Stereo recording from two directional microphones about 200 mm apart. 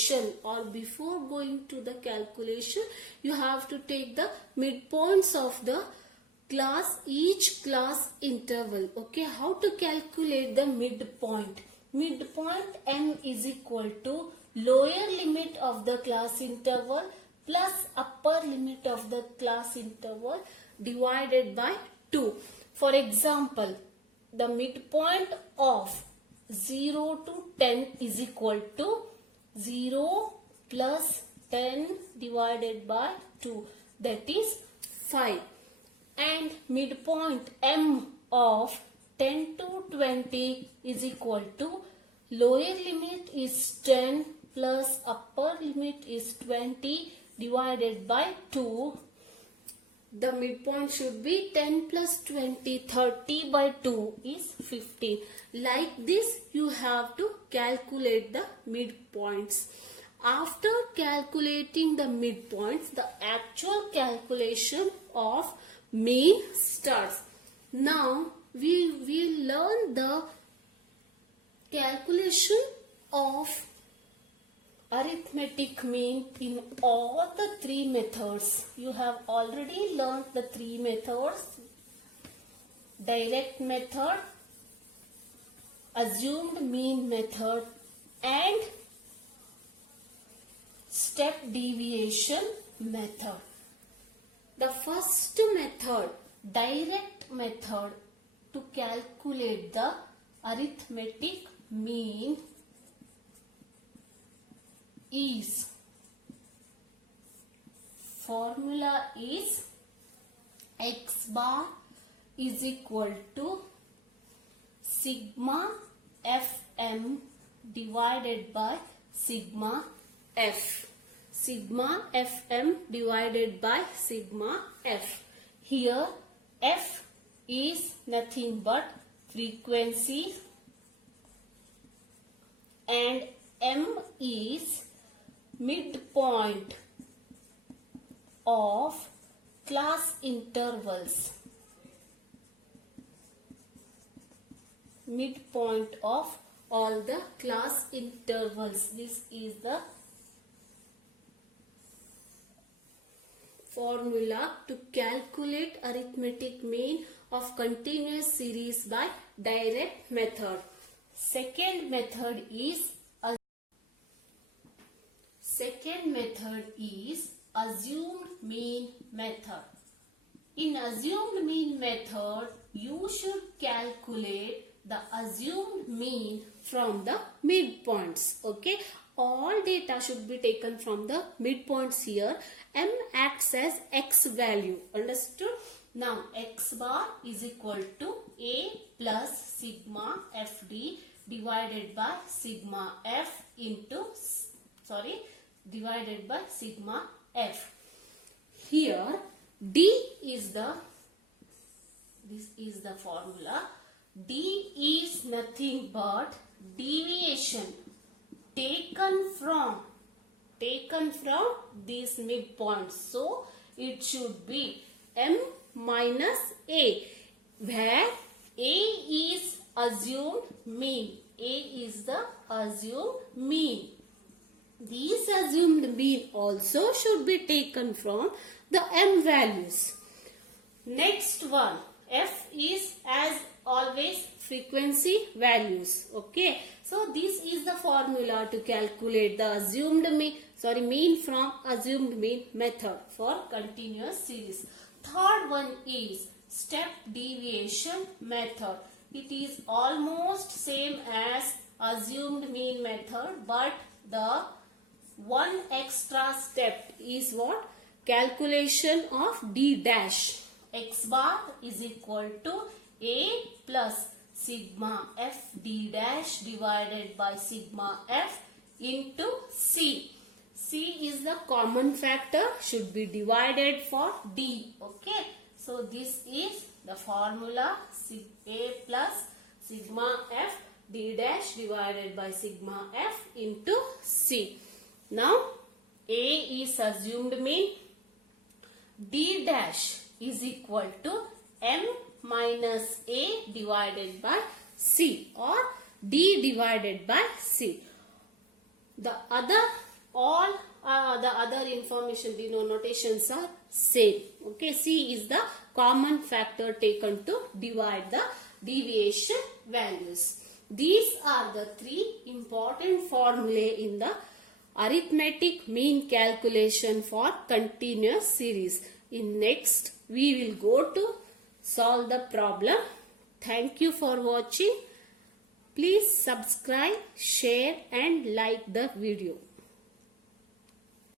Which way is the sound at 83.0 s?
35° right (ahead or behind).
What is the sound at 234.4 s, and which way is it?
A woman's voice, 40° right (ahead or behind).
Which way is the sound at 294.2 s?
40° right (ahead or behind).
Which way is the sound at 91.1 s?
30° right (ahead or behind).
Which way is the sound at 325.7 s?
45° right (ahead or behind).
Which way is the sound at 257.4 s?
45° right (ahead or behind).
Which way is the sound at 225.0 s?
40° right (ahead or behind).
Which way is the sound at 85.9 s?
30° right (ahead or behind).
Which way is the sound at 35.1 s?
45° right (ahead or behind).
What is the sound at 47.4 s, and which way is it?
Speech, 30° right (ahead or behind).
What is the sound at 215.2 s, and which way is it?
A woman's voice, 40° right (ahead or behind).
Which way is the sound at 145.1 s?
30° right (ahead or behind).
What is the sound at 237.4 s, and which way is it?
A woman's voice, 40° right (ahead or behind).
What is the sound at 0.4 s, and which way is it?
A woman's voice, 40° right (ahead or behind).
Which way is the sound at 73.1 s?
40° right (ahead or behind).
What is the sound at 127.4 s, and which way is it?
A woman's voice, 30° right (ahead or behind).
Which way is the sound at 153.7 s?
45° right (ahead or behind).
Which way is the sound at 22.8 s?
35° right (ahead or behind).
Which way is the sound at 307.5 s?
45° right (ahead or behind).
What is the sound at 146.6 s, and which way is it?
A woman's voice, 40° right (ahead or behind).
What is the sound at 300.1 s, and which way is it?
A woman's voice, 35° right (ahead or behind).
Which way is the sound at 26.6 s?
30° right (ahead or behind).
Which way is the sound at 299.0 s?
45° right (ahead or behind).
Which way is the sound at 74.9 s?
35° right (ahead or behind).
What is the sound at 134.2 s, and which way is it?
A woman's voice, 30° right (ahead or behind).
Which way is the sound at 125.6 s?
35° right (ahead or behind).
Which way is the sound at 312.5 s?
40° right (ahead or behind).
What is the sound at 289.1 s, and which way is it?
A woman's voice, 30° right (ahead or behind).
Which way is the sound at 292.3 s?
10° right (ahead or behind).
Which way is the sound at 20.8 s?
40° right (ahead or behind).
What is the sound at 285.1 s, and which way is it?
A woman's voice, 40° right (ahead or behind).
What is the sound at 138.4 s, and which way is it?
A woman's voice, 30° right (ahead or behind).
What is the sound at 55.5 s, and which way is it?
A woman's voice, 40° right (ahead or behind).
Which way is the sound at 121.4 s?
35° right (ahead or behind).